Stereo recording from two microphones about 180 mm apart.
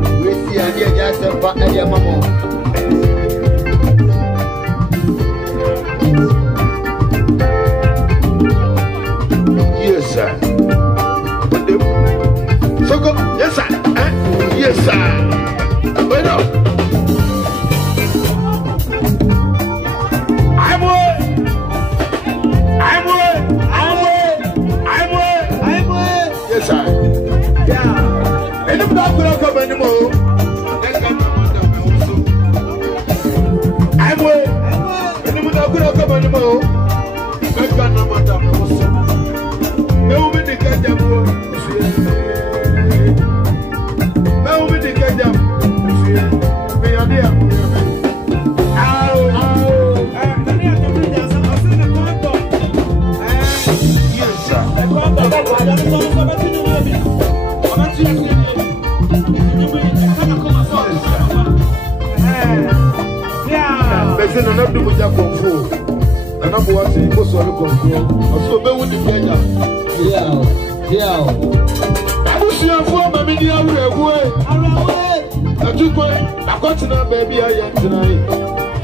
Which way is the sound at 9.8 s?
Centre (ahead or behind).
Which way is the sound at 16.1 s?
5° left (ahead or behind).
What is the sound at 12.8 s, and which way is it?
Music, 5° left (ahead or behind).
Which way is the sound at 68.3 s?
35° right (ahead or behind).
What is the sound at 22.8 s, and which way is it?
Music, 10° right (ahead or behind).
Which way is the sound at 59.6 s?
30° right (ahead or behind).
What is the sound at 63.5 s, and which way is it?
Music, 15° right (ahead or behind).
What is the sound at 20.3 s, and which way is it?
Music, 10° right (ahead or behind).